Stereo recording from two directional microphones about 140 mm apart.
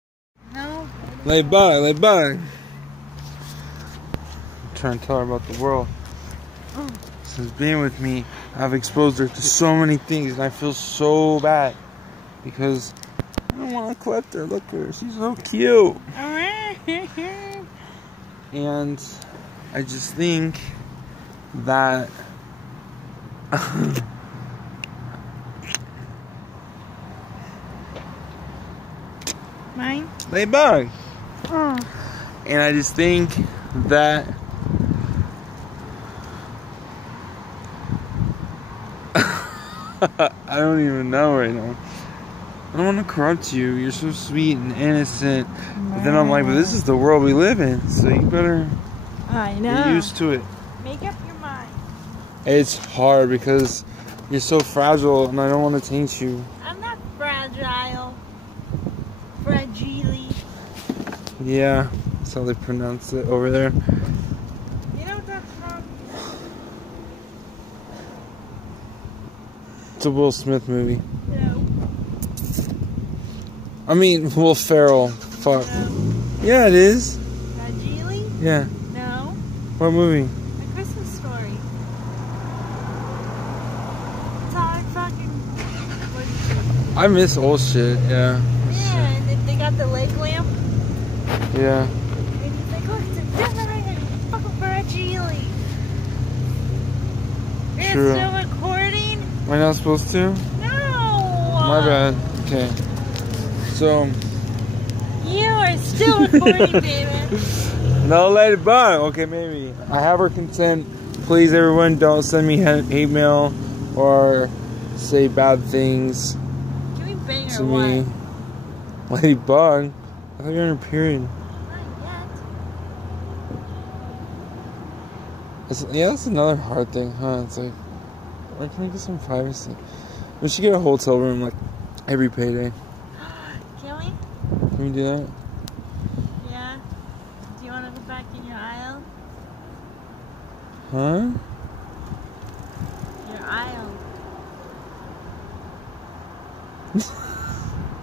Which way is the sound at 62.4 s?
25° right (ahead or behind).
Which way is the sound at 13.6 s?
35° right (ahead or behind).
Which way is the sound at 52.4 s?
50° right (ahead or behind).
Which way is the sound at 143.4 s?
15° right (ahead or behind).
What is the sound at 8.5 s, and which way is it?
Speech, 20° right (ahead or behind).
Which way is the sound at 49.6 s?
Centre (ahead or behind).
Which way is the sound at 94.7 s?
15° right (ahead or behind).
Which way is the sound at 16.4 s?
Centre (ahead or behind).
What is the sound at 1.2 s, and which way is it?
Speech, 40° right (ahead or behind).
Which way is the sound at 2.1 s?
25° right (ahead or behind).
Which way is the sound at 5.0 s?
25° right (ahead or behind).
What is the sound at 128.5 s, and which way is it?
Speech, 30° right (ahead or behind).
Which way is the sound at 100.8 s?
15° right (ahead or behind).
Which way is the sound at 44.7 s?
10° right (ahead or behind).